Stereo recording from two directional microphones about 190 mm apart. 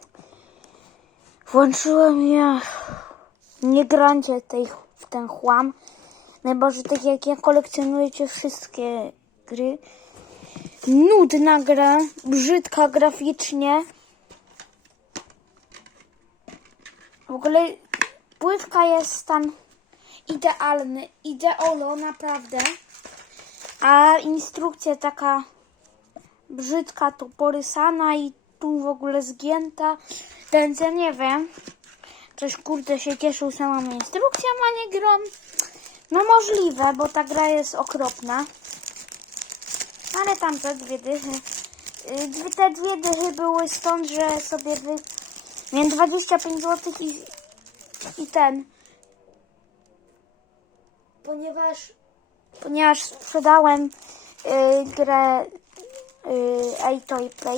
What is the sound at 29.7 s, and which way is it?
Speech, 40° right (ahead or behind).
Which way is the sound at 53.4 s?
10° right (ahead or behind).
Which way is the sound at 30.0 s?
80° right.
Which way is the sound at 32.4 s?
50° right (ahead or behind).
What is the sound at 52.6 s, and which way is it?
A woman's voice, 60° right (ahead or behind).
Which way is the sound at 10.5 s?
45° right (ahead or behind).